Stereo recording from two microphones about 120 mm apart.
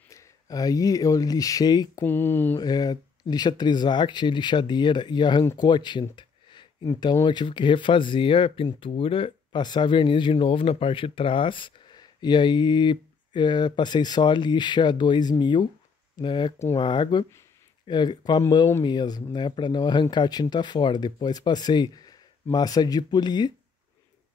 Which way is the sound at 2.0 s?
20° left (ahead or behind).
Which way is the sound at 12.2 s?
40° left (ahead or behind).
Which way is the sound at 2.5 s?
35° left (ahead or behind).